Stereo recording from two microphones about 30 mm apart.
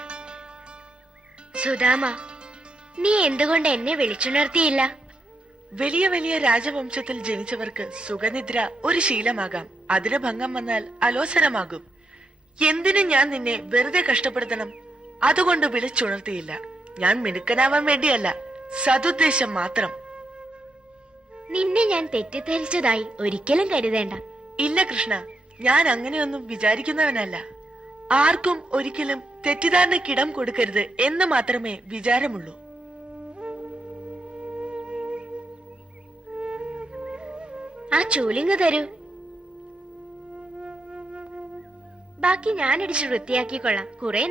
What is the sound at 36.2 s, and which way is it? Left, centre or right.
Music, right.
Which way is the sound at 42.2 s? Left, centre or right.
Right.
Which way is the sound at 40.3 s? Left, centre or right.
Right.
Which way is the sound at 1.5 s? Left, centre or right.
Right.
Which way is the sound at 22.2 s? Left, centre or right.
Right.